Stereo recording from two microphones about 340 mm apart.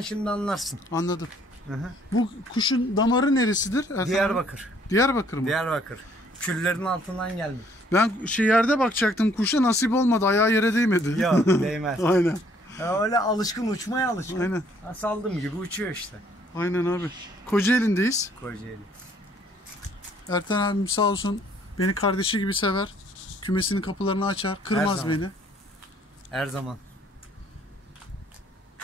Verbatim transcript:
Şimdi anlarsın. Anladım. Hı hı. Bu kuşun damarı neresidir? Ertan Diyarbakır. Abi? Diyarbakır mı? Diyarbakır. Küllerin altından geldim. Ben şey yerde bakacaktım kuşa, nasip olmadı. Ayağı yere değmedi. Yok, değmez. Aynen. Ya öyle alışkın, uçmaya alışkın. Aynen. Ha, saldım gibi uçuyor işte. Aynen abi. Kocaeli'ndeyiz. Kocaeli. Ertan abim sağ olsun beni kardeşi gibi sever. Kümesinin kapılarını açar. Kırmaz beni. Her zaman.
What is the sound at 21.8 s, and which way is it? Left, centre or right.
Speech, left.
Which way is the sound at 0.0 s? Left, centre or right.
Centre.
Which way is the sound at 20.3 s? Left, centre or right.
Centre.